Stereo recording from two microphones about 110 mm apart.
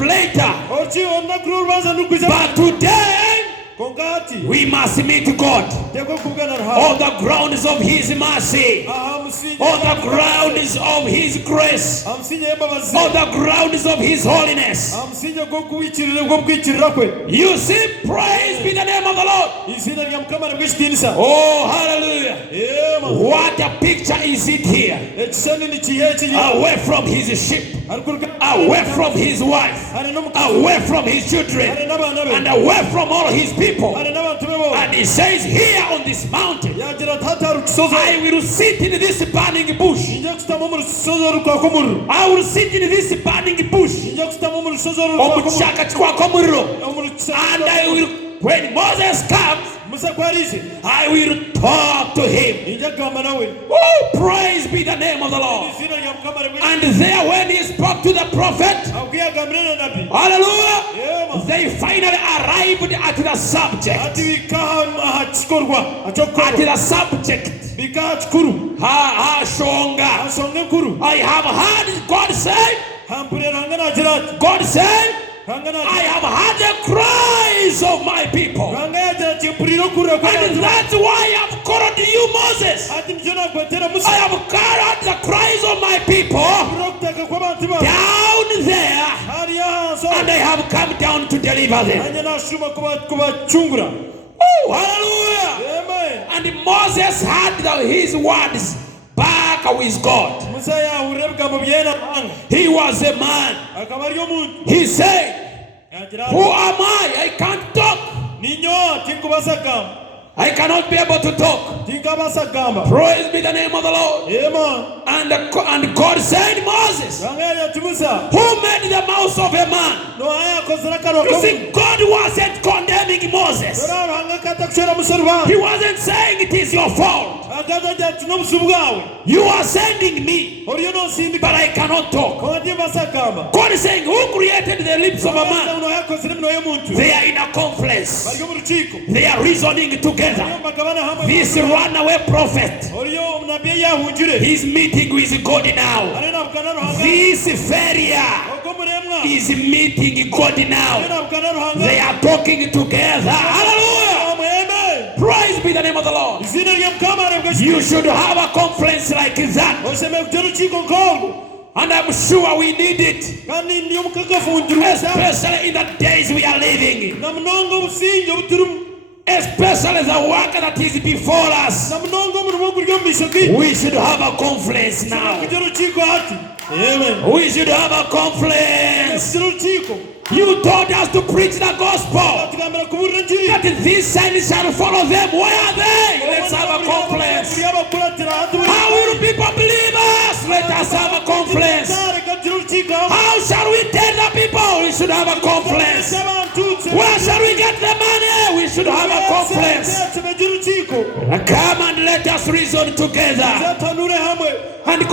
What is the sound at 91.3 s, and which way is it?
A man's voice, 25° right (ahead or behind).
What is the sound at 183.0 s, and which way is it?
Music, 25° right (ahead or behind).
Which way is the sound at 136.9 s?
25° right (ahead or behind).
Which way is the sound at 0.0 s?
25° right (ahead or behind).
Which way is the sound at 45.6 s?
25° right (ahead or behind).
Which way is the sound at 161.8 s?
25° right (ahead or behind).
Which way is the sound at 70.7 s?
25° right (ahead or behind).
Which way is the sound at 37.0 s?
25° right (ahead or behind).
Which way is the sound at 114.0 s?
25° right (ahead or behind).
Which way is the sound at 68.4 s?
25° right (ahead or behind).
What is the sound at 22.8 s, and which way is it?
Speech, 25° right (ahead or behind).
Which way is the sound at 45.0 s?
25° right (ahead or behind).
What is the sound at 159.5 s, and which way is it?
Speech, 25° right (ahead or behind).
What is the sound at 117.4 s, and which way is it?
Music, 25° right (ahead or behind).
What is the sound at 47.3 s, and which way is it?
A man's voice, 25° right (ahead or behind).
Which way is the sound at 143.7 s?
25° right (ahead or behind).